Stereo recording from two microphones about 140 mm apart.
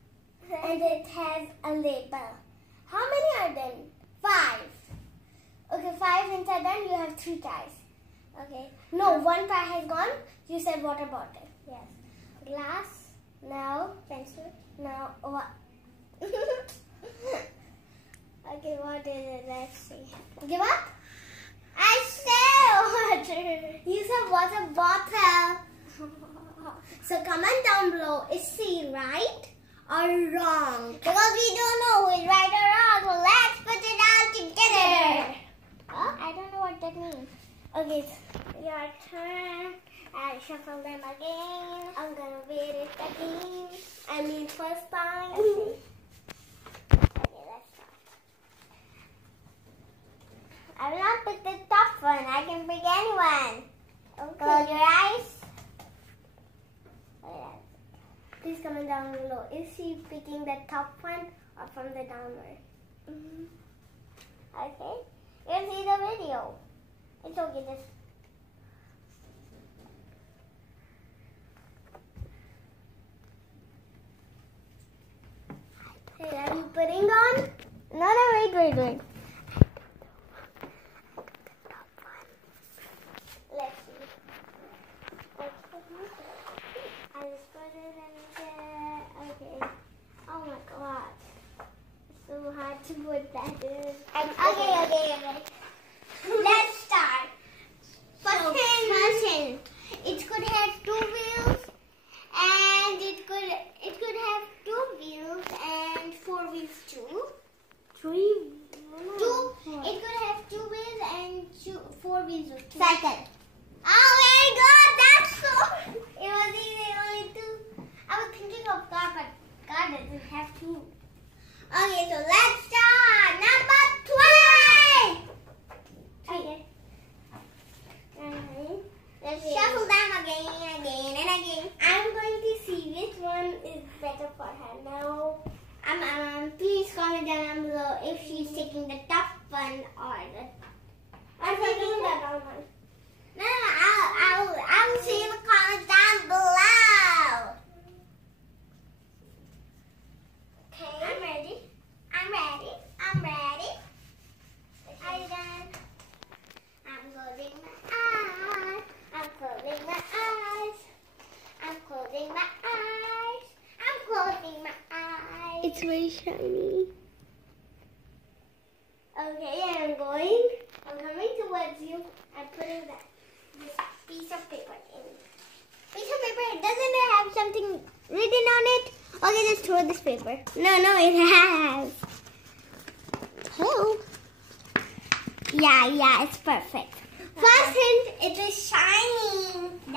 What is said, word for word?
And it has a label. How many are there? Five. Okay, five inside that, you have three ties. Okay. No, one tie has gone. You said water bottle. Yes. Glass. Now. Pencil. Now. What? Okay, what is it? Let's see. Give up? I said water. You said water bottle. So comment down below. Is C right or wrong? Because we don't know who is right or wrong. So let's put it all together. Huh? I don't know what that means. Okay, your turn. I shuffle them again. I'm gonna wear it again. I mean first time. Okay, let's start. I will not pick the top one. I can pick anyone. Okay. Close your eyes. Please comment down below. Is she picking the top one or from the downward? Mm-hmm. Okay. You can see the video. It's okay. Just hey, are you putting on? No, no, wait, wait, wait. Let's see. I just put it in there. Okay. Oh my god. It's so hard to put that in. Okay, okay, okay. Let's start. First so, thing, it could have two wheels and it could it could have two wheels and four wheels too. Three two four. It could have two wheels and two four wheels too. Cycle. Oh my god, that's so it was easy, only two. I was thinking of car, but car doesn't have two. Okay, so let's start. Number twenty. Okay. Mm-hmm. Let's shuffle them again, again, and again. I'm going to see which one is better for her. Now, um, um, please comment down below if she's taking the top one or the. I'm taking the down one. No, no, I'll, I'll, I'll see the comments down below. Okay, I'm ready. I'm ready. I'm ready. Are you done? I'm closing my eyes. I'm closing my eyes. I'm closing my eyes. I'm closing my eyes. It's very shiny. Okay, I'm going. I'm coming towards you. I'm putting that this piece of paper in. Piece of paper, doesn't it have something written on it? Okay, just throw this paper. No, no, it has. Help. Yeah, yeah, it's perfect. First hint, it is shining.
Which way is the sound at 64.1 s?
15° left (ahead or behind).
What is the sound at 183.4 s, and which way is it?
Speech, 30° right (ahead or behind).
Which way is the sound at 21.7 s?
15° left (ahead or behind).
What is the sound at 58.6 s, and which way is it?
A child's voice, 15° right (ahead or behind).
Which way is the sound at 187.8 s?
55° right (ahead or behind).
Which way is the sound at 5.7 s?
10° right (ahead or behind).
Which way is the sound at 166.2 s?
75° right (ahead or behind).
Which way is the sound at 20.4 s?
15° right (ahead or behind).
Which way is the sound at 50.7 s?
10° left (ahead or behind).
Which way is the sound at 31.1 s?
15° left (ahead or behind).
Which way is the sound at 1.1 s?
15° right (ahead or behind).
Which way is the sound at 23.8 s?
5° right (ahead or behind).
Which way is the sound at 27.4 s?
15° right (ahead or behind).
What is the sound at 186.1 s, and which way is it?
Speech, 30° left (ahead or behind).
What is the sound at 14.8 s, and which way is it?
A child's voice, 10° right (ahead or behind).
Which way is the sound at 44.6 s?
20° right (ahead or behind).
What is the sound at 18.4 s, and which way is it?
A child's voice, 15° left (ahead or behind).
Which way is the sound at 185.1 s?
65° left (ahead or behind).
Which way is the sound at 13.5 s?
15° right (ahead or behind).